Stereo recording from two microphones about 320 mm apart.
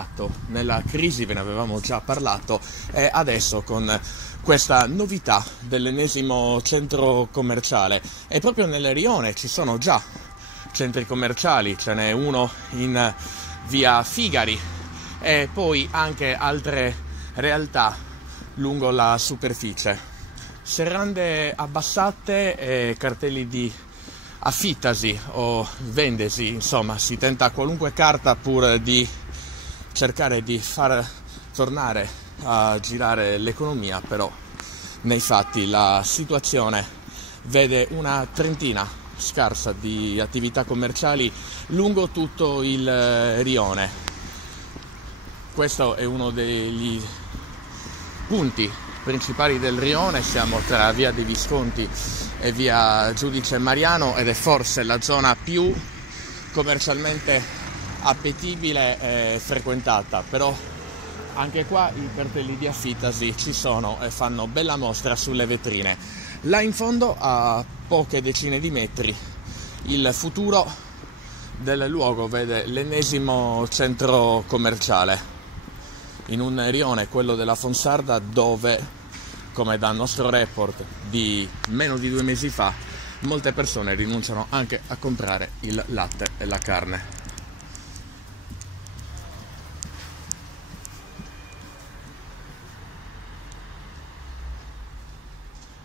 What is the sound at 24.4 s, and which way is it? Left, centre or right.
Speech, centre.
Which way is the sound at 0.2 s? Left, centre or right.
Centre.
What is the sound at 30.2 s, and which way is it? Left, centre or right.
Speech, centre.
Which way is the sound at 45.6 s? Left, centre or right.
Centre.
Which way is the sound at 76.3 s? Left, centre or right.
Centre.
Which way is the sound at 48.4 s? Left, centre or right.
Centre.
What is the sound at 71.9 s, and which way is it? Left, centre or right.
Speech, centre.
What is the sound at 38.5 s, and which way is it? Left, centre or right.
Speech, centre.